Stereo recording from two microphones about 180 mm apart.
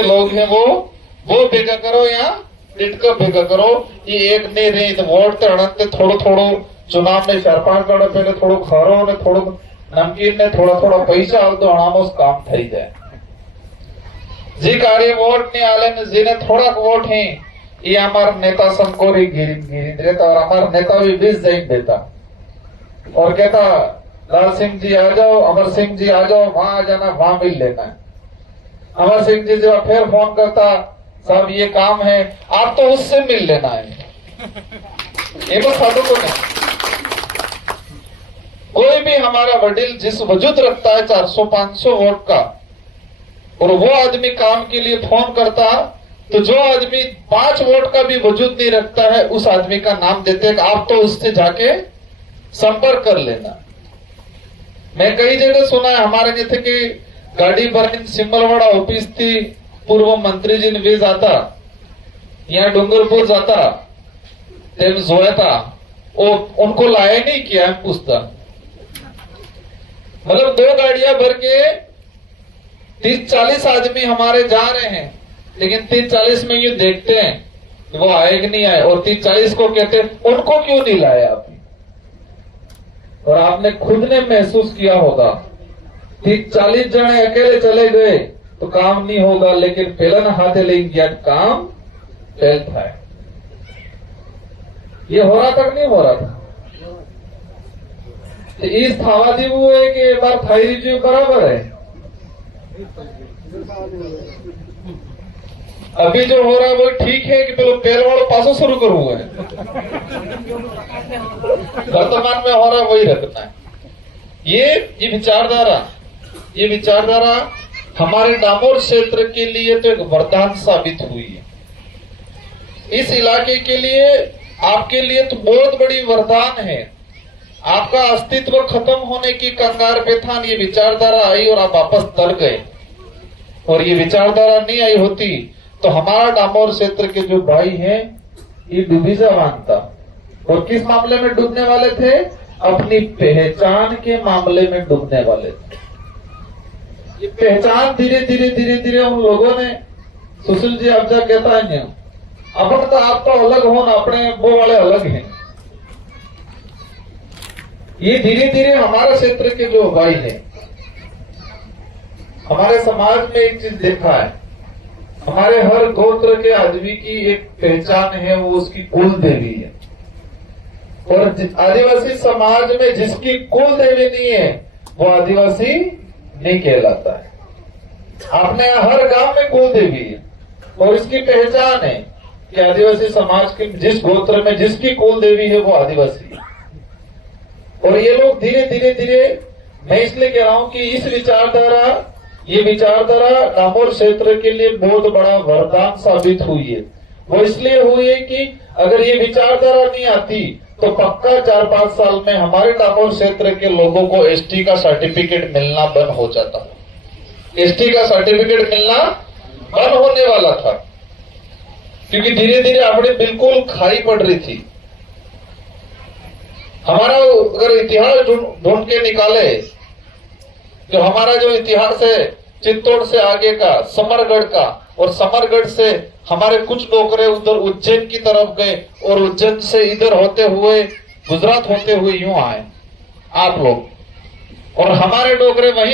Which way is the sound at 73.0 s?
50° left (ahead or behind).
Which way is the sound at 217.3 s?
55° left (ahead or behind).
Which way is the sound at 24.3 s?
60° left (ahead or behind).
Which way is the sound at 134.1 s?
50° left (ahead or behind).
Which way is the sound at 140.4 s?
60° left (ahead or behind).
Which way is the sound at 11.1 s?
55° left (ahead or behind).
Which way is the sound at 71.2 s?
55° left (ahead or behind).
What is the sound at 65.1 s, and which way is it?
A man's voice, 45° left (ahead or behind).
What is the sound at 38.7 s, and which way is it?
A man's voice, 50° left (ahead or behind).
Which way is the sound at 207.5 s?
55° left (ahead or behind).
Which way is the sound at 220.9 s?
50° left (ahead or behind).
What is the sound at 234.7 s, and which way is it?
A man's voice, 55° left (ahead or behind).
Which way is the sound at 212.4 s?
50° left (ahead or behind).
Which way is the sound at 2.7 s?
50° left (ahead or behind).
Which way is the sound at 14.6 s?
55° left (ahead or behind).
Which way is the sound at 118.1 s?
55° left (ahead or behind).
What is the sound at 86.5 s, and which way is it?
A man's voice, 60° left (ahead or behind).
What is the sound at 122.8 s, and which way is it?
A man's voice, 55° left (ahead or behind).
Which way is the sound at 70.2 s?
50° left (ahead or behind).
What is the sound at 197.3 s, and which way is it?
Speech, 55° left (ahead or behind).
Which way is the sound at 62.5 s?
50° left (ahead or behind).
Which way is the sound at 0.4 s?
50° left (ahead or behind).